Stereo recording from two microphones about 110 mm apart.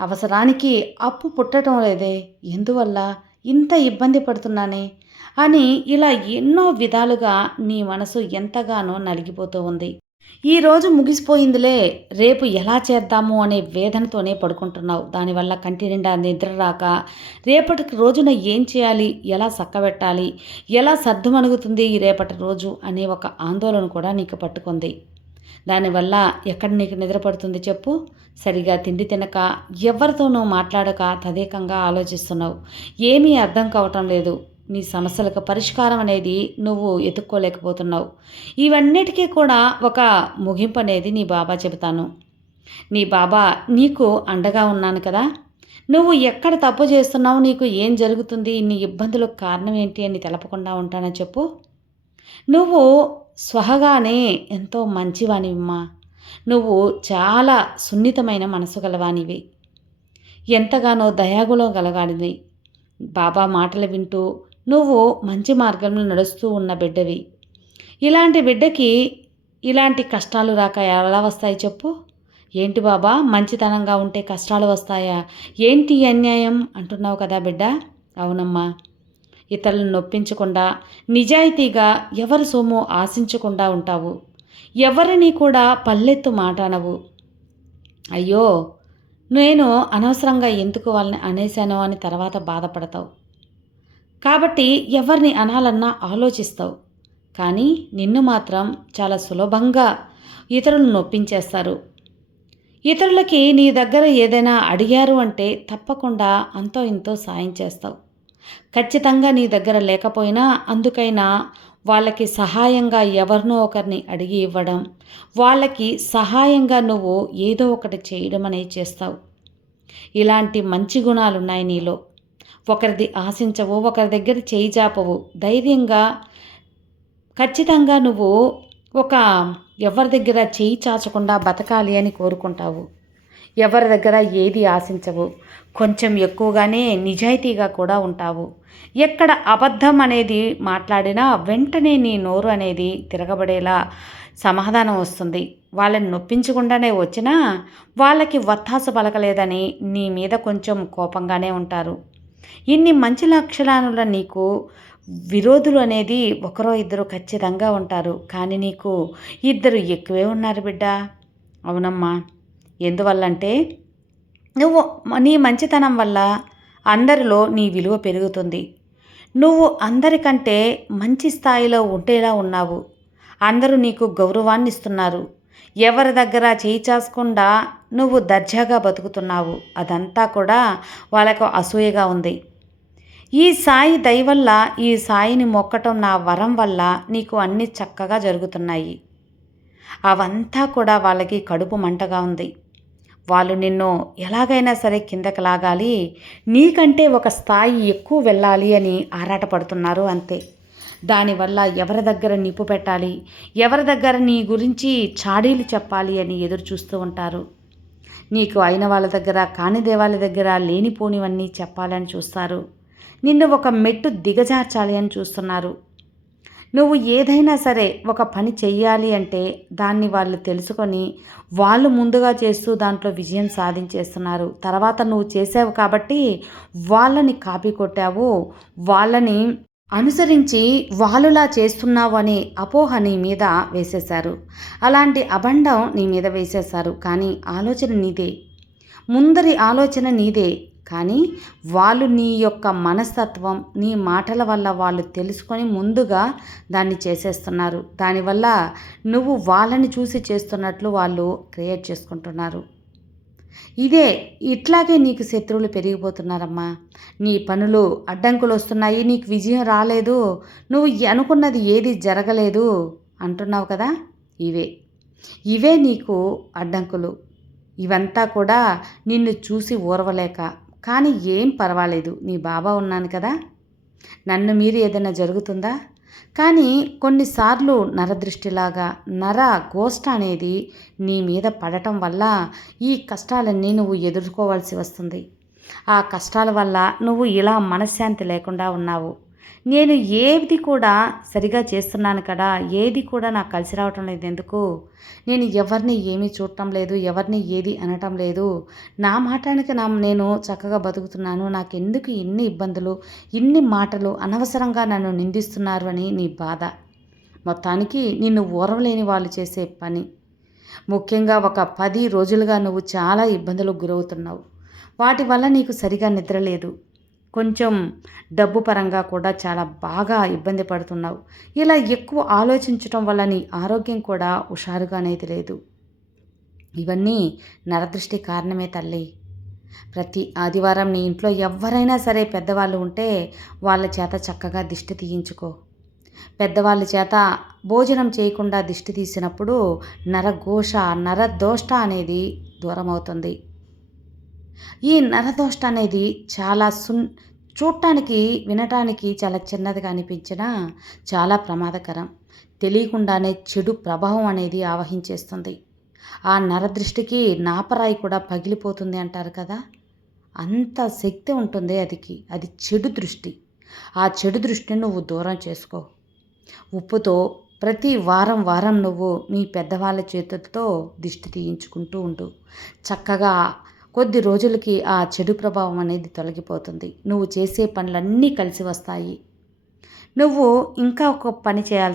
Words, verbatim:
అవసరానికి అప్పు పుట్టడం లేదే, ఎందువల్ల ఇంత ఇబ్బంది పడుతున్నానే అని ఇలా ఎన్నో విధాలుగా నీ మనసు ఎంతగానో నలిగిపోతూ ఉంది. ఈరోజు ముగిసిపోయిందిలే, రేపు ఎలా చేద్దాము అనే వేదనతోనే పడుకుంటున్నావు. దానివల్ల కంటి నిండా నిద్ర రాక రేపటి రోజున ఏం చేయాలి, ఎలా చక్కబెట్టాలి, ఎలా సర్దుమణుగుతుంది ఈ రేపటి రోజు అనే ఒక ఆందోళన కూడా నీకు పట్టుకుంది. దానివల్ల ఎక్కడ నీకు నిద్ర పడుతుంది చెప్పు? సరిగా తిండి తినక, ఎవరితోనూ మాట్లాడక తదేకంగా ఆలోచిస్తున్నావు. ఏమీ అర్థం కావటం లేదు. నీ సమస్యలకు పరిష్కారం అనేది నువ్వు ఎత్తుక్కోలేకపోతున్నావు. ఇవన్నిటికీ కూడా ఒక ముగింపు అనేది నీ బాబా చెబుతాను. నీ బాబా నీకు అండగా ఉన్నాను కదా. నువ్వు ఎక్కడ తప్పు చేస్తున్నావు, నీకు ఏం జరుగుతుంది, నీ ఇబ్బందులకు కారణం ఏంటి అని తెలపకుండా ఉంటానని చెప్పు. నువ్వు స్వహగానే ఎంతో మంచివానివమ్మా. నువ్వు చాలా సున్నితమైన మనసు గలవానివి, ఎంతగానో దయాగుణం గలవానివి. బాబా మాటలు వింటూ నువ్వు మంచి మార్గంలో నడుస్తూ ఉన్న బిడ్డవి. ఇలాంటి బిడ్డకి ఇలాంటి కష్టాలు రాక ఎలా వస్తాయి చెప్పు? ఏంటి బాబా, మంచితనంగా ఉంటే కష్టాలు వస్తాయా, ఏంటి అన్యాయం అంటున్నావు కదా బిడ్డ. అవునమ్మా, ఇతరులను నొప్పించకుండా నిజాయితీగా ఎవరి సొమ్ము ఆశించకుండా ఉంటావు. ఎవరిని కూడా పల్లెత్తు మాటానవు. అయ్యో నేను అనవసరంగా ఎందుకు వాళ్ళని అనేశాను అని తర్వాత బాధపడతావు. కాబట్టి ఎవరిని అనాలన్నా ఆలోచిస్తావు. కానీ నిన్ను మాత్రం చాలా సులభంగా ఇతరులను నొప్పించేస్తారు. ఇతరులకి నీ దగ్గర ఏదైనా అడిగారు అంటే తప్పకుండా అంతో ఇంతో సాయం చేస్తావు. ఖచ్చితంగా నీ దగ్గర లేకపోయినా అందుకైనా వాళ్ళకి సహాయంగా ఎవరినో ఒకరిని అడిగి ఇవ్వడం, వాళ్ళకి సహాయంగా నువ్వు ఏదో ఒకటి చేయడం అనేది చేస్తావు. ఇలాంటి మంచి గుణాలు ఉన్నాయి నీలో. ఒకరిది ఆశించవు, ఒకరి దగ్గర చేయి జాపవు. ధైర్యంగా ఖచ్చితంగా నువ్వు ఒక ఎవరి దగ్గర చేయి చాచకుండా బతకాలి అని కోరుకుంటావు. ఎవరి దగ్గర ఏది ఆశించవు. కొంచెం ఎక్కువగానే నిజాయితీగా కూడా ఉంటావు. ఎక్కడ అబద్ధం అనేది మాట్లాడినా వెంటనే నీ నోరు అనేది తిరగబడేలా సమాధానం వస్తుంది. వాళ్ళని నొప్పించకుండానే వచ్చినా వాళ్ళకి వత్తాసు పలకలేదని నీ మీద కొంచెం కోపంగానే ఉంటారు. ఇన్ని మంచి లక్షణాల నీకు విరోధులు అనేది ఒకరో ఇద్దరు ఖచ్చితంగా ఉంటారు. కానీ నీకు ఇద్దరు ఎక్కువే ఉన్నారు బిడ్డ. అవునమ్మా, ఎందువల్లంటే నువ్వు నీ మంచితనం వల్ల అందరిలో నీ విలువ పెరుగుతుంది. నువ్వు అందరికంటే మంచి స్థాయిలో ఉండేలా ఉన్నావు. అందరూ నీకు గౌరవాన్ని ఇస్తున్నారు. ఎవరి దగ్గర చేయి చాచకుండా నువ్వు దర్జాగా బతుకుతున్నావు. అదంతా కూడా వాళ్ళకు అసూయగా ఉంది. ఈ సాయి దయ వల్ల, ఈ సాయిని మొక్కటం నా వరం వల్ల నీకు అన్నీ చక్కగా జరుగుతున్నాయి. అవంతా కూడా వాళ్ళకి కడుపు మంటగా ఉంది. వాళ్ళు నిన్ను ఎలాగైనా సరే కిందకి లాగాలి, నీకంటే ఒక స్థాయి ఎక్కువ వెళ్ళాలి అని ఆరాటపడుతున్నారు అంతే. దానివల్ల ఎవరి దగ్గర నిప్పు పెట్టాలి, ఎవరి దగ్గర నీ గురించి చాడీలు చెప్పాలి అని ఎదురు చూస్తూ ఉంటారు. నీకు అయిన వాళ్ళ దగ్గర కానిదే వాళ్ళ దగ్గర లేనిపోనివన్నీ చెప్పాలని చూస్తారు. నిన్ను ఒక మెట్టు దిగజార్చాలి అని చూస్తున్నారు. నువ్వు ఏదైనా సరే ఒక పని చెయ్యాలి అంటే దాన్ని వాళ్ళు తెలుసుకొని వాళ్ళు ముందుగా చేస్తూ దాంట్లో విజయం సాధించేస్తున్నారు. తర్వాత నువ్వు చేసావు కాబట్టి వాళ్ళని కాపీ కొట్టావు, వాళ్ళని అనుసరించి వాళ్ళులా చేస్తున్నావు అనే అపోహ నీ మీద వేసేశారు. అలాంటి అబండం నీ మీద వేసేశారు. కానీ ఆలోచన నీదే, ముందరి ఆలోచన నీదే. కానీ వాళ్ళు నీ యొక్క మనస్తత్వం, నీ మాటల వల్ల వాళ్ళు తెలుసుకొని ముందుగా దాన్ని చేసేస్తున్నారు. దానివల్ల నువ్వు వాళ్ళని చూసి చేస్తున్నట్లు వాళ్ళు క్రియేట్ చేసుకుంటున్నారు. ఇదే ఇట్లాగే నీకు శత్రువులు పెరిగిపోతున్నారమ్మా. నీ పనులు అడ్డంకులు వస్తున్నాయి, నీకు విజయం రాలేదు, నువ్వు అనుకున్నది ఏది జరగలేదు అంటున్నావు కదా. ఇవే ఇవే నీకు అడ్డంకులు. ఇవంతా కూడా నిన్ను చూసి ఓర్వలేక, కానీ ఏం పర్వాలేదు, నీ బాబా ఉన్నాను కదా, నన్ను మీరు ఏదైనా జరుగుతుందా. కానీ కొన్నిసార్లు నరదృష్టిలాగా నర గోష్ఠ అనేది నీ మీద పడటం వల్ల ఈ కష్టాలన్నీ నువ్వు ఎదుర్కోవాల్సి వస్తుంది. ఆ కష్టాల వల్ల నువ్వు ఇలా మనశ్శాంతి లేకుండా ఉన్నావు. నేను ఏది కూడా సరిగా చేస్తున్నాను కదా, ఏది కూడా నాకు కలిసి రావటం లేదు, ఎందుకు నేను ఎవరిని ఏమీ చూడటం లేదు, ఎవరిని ఏది అనటం లేదు, నా మాటానికి నా నేను చక్కగా బతుకుతున్నాను, నాకెందుకు ఇన్ని ఇబ్బందులు, ఇన్ని మాటలు, అనవసరంగా నన్ను నిందిస్తున్నారు అని నీ బాధ. మొత్తానికి నిన్ను ఓర్వలేని వాళ్ళు చేసే పని. ముఖ్యంగా ఒక పది రోజులుగా నువ్వు చాలా ఇబ్బందులకు గురవుతున్నావు. వాటి వల్ల నీకు సరిగా నిద్ర లేదు, కొంచెం డబ్బు పరంగా కూడా చాలా బాగా ఇబ్బంది పడుతున్నావు. ఇలా ఎక్కువ ఆలోచించటం వల్ల నీ ఆరోగ్యం కూడా హుషారుగా అనేది లేదు. ఇవన్నీ నరదృష్టి కారణమే తల్లి. ప్రతి ఆదివారం నీ ఇంట్లో ఎవరైనా సరే పెద్దవాళ్ళు ఉంటే వాళ్ళ చేత చక్కగా దిష్టి తీయించుకో. పెద్దవాళ్ళ చేత భోజనం చేయకుండా దిష్టి తీసినప్పుడు నరఘోష నరదోష్ట అనేది దూరం అవుతుంది. ఈ నరదోష్ట అనేది చాలా సున్ చూడటానికి వినటానికి చాలా చిన్నదిగా అనిపించినా చాలా ప్రమాదకరం. తెలియకుండానే చెడు ప్రభావం అనేది ఆవహించేస్తుంది. ఆ నరదృష్టికి నాపరాయి కూడా పగిలిపోతుంది అంటారు కదా, అంత శక్తి ఉంటుంది అదికి. అది చెడు దృష్టి. ఆ చెడు దృష్టిని నువ్వు దూరం చేసుకో. ఉప్పుతో ప్రతి వారం వారం నువ్వు మీ పెద్దవాళ్ళ చేతులతో దిష్టి తీయించుకుంటూ ఉండు. చక్కగా కొద్ది రోజులకి ఆ చెడు ప్రభావం అనేది తొలగిపోతుంది. నువ్వు చేసే పనులన్నీ కలిసి వస్తాయి. నువ్వు ఇంకా ఒక పని చేయాలి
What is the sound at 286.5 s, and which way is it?
A woman's voice, 25° right (ahead or behind).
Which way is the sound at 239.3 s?
30° right (ahead or behind).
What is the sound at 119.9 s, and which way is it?
A woman's voice, 65° right (ahead or behind).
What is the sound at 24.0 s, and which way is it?
A woman's voice, 60° right (ahead or behind).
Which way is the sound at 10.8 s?
30° right (ahead or behind).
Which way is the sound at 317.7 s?
Centre (ahead or behind).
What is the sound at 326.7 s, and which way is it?
A woman's voice, 30° right (ahead or behind).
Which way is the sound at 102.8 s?
60° right (ahead or behind).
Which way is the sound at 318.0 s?
20° right (ahead or behind).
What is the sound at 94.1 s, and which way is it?
A woman's voice, 60° right (ahead or behind).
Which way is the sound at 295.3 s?
30° right (ahead or behind).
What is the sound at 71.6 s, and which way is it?
A woman's voice, 55° right (ahead or behind).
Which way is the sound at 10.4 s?
15° right (ahead or behind).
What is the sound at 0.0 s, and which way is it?
A woman's voice, 35° right (ahead or behind).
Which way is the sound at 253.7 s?
30° right (ahead or behind).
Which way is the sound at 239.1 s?
15° right (ahead or behind).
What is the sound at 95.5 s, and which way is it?
Speech, 60° right (ahead or behind).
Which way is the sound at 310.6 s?
30° right (ahead or behind).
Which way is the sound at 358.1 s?
35° right (ahead or behind).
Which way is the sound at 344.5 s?
35° right (ahead or behind).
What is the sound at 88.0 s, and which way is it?
A woman's voice, 60° right (ahead or behind).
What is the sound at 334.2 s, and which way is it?
A woman's voice, 25° right (ahead or behind).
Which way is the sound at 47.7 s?
55° right (ahead or behind).